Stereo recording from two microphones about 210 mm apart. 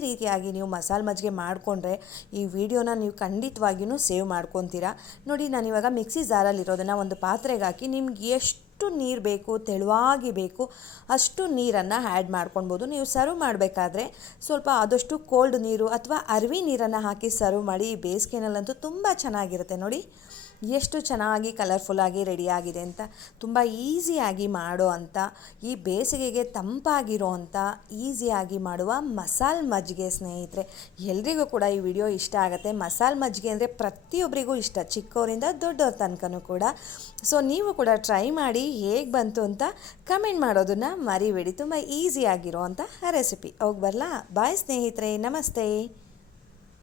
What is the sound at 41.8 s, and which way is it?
A woman's voice, 15° left (ahead or behind).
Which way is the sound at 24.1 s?
Centre (ahead or behind).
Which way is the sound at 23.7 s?
15° left (ahead or behind).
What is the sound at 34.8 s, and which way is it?
A woman's voice, 5° right (ahead or behind).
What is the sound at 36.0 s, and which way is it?
A woman's voice, centre (ahead or behind).